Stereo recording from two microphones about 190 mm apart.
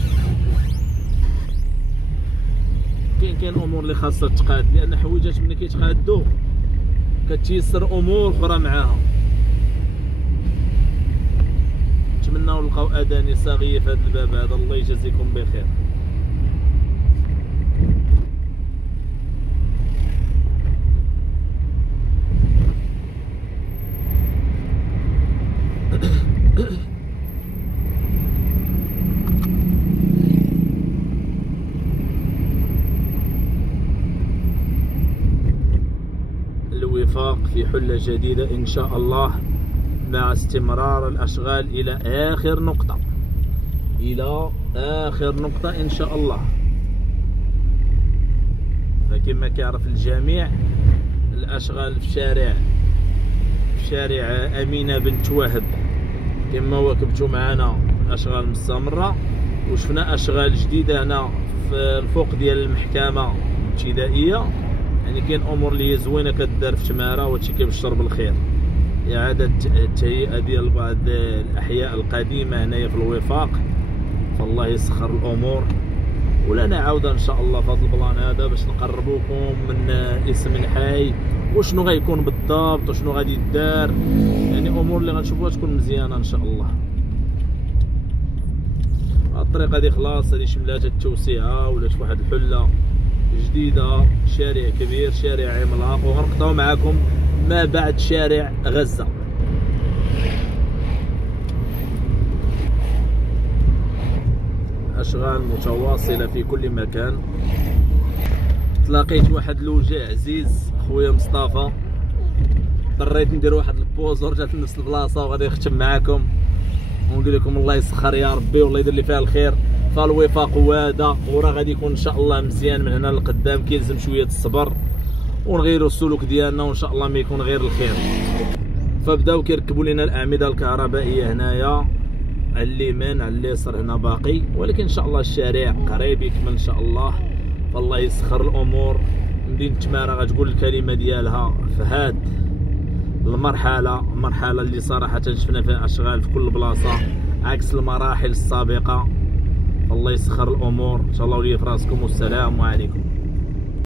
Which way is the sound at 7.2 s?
30° right (ahead or behind).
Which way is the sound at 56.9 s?
25° right (ahead or behind).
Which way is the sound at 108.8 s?
20° right (ahead or behind).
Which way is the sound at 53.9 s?
20° right (ahead or behind).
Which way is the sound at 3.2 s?
20° right (ahead or behind).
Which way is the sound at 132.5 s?
20° right (ahead or behind).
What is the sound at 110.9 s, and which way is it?
Speech, 20° right (ahead or behind).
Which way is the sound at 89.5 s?
20° right (ahead or behind).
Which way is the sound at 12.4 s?
25° right (ahead or behind).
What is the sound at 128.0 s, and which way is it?
Vehicle, 45° right (ahead or behind).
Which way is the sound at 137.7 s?
25° right (ahead or behind).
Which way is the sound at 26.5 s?
30° right (ahead or behind).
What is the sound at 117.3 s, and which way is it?
Speech, 15° right (ahead or behind).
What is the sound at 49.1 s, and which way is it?
Speech, 20° right (ahead or behind).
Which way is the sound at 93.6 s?
25° right (ahead or behind).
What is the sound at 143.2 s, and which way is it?
Speech, 25° right (ahead or behind).